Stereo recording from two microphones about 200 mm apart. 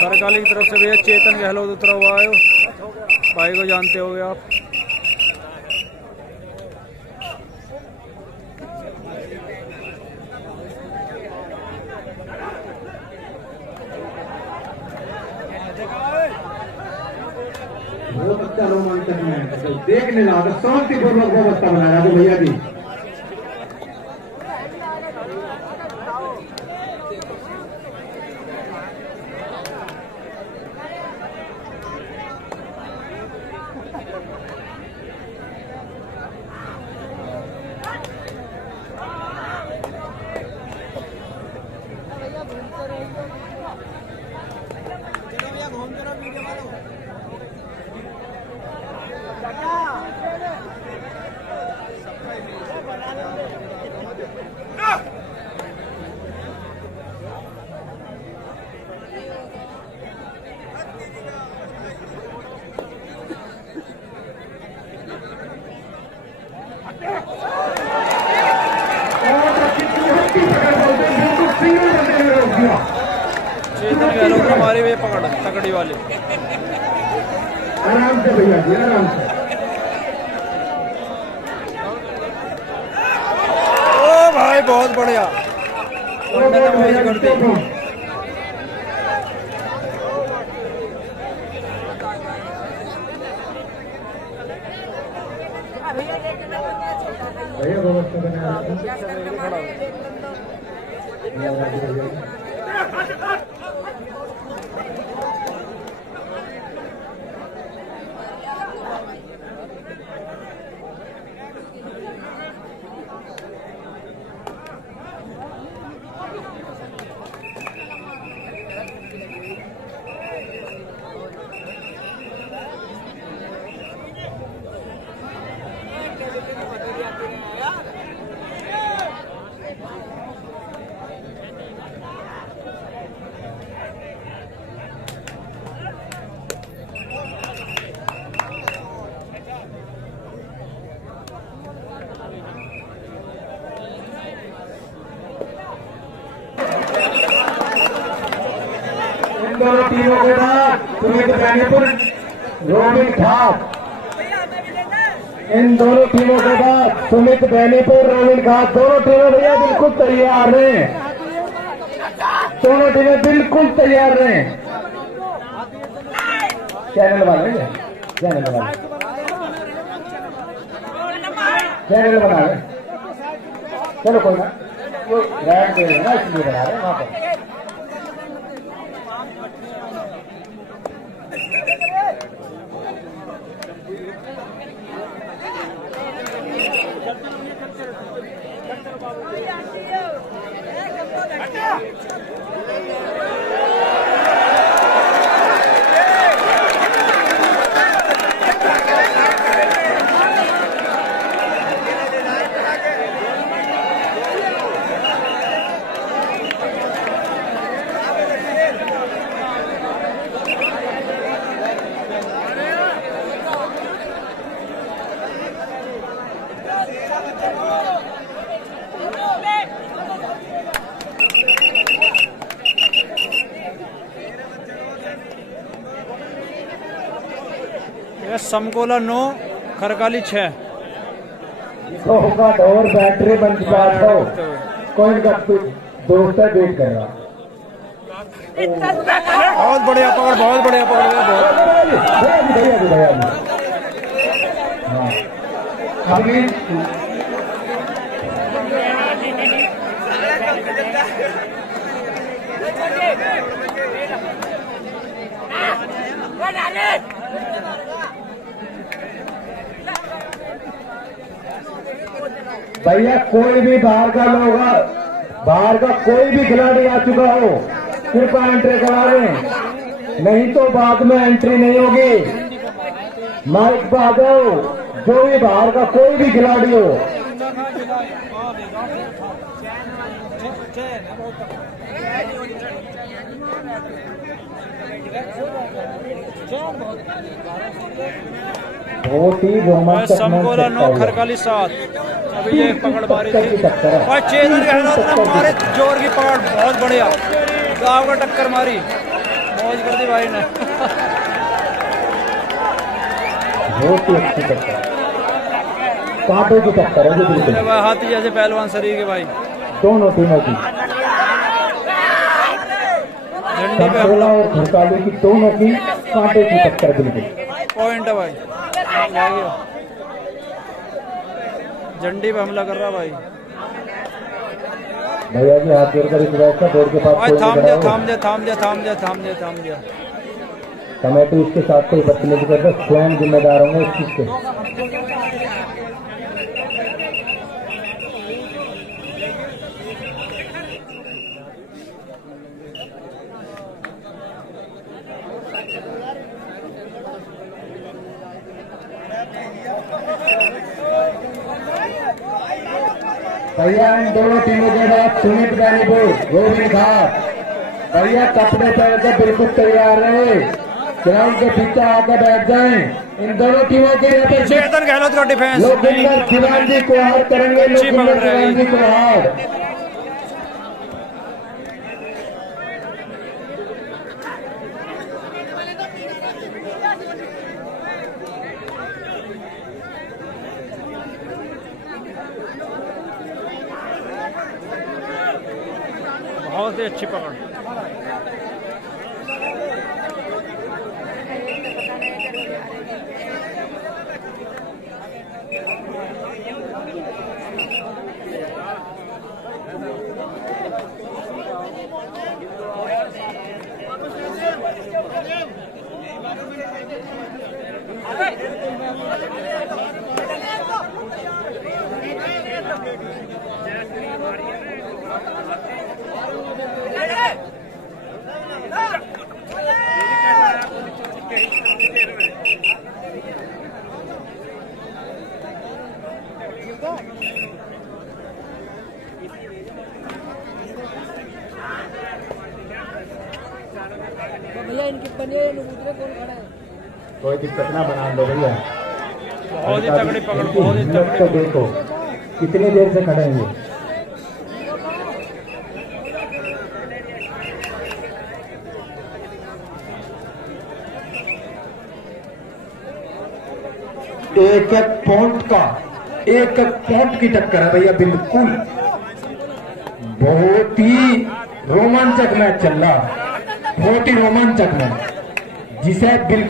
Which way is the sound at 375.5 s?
60° left (ahead or behind).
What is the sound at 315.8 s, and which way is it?
Speech, centre (ahead or behind).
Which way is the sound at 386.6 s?
5° right (ahead or behind).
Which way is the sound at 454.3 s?
40° left (ahead or behind).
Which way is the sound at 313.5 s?
Centre (ahead or behind).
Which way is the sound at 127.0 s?
25° right (ahead or behind).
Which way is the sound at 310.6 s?
10° right (ahead or behind).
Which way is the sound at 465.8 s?
40° left (ahead or behind).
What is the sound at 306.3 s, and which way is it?
A man's voice, 25° right (ahead or behind).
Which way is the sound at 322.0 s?
Centre (ahead or behind).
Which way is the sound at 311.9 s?
Centre (ahead or behind).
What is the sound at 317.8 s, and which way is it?
A man's voice, centre (ahead or behind).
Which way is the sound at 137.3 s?
30° left (ahead or behind).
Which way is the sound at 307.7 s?
5° right (ahead or behind).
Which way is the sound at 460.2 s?
45° left (ahead or behind).